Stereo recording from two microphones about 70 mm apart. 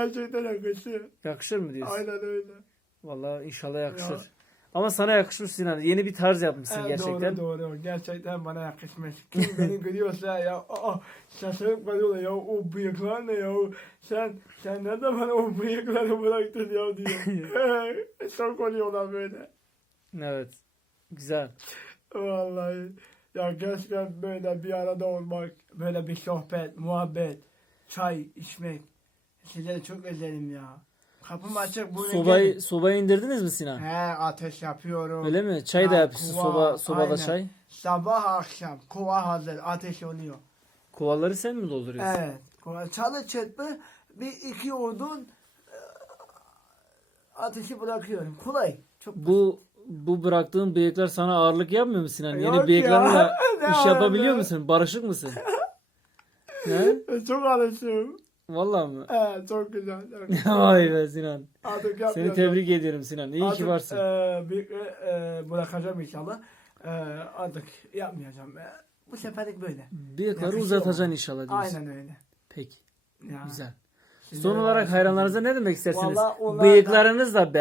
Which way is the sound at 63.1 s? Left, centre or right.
Right.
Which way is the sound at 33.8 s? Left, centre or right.
Left.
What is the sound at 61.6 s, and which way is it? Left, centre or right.
Speech, right.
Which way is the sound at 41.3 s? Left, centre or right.
Centre.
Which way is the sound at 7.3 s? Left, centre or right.
Left.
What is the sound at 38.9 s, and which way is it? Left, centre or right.
Speech, centre.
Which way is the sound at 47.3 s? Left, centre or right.
Left.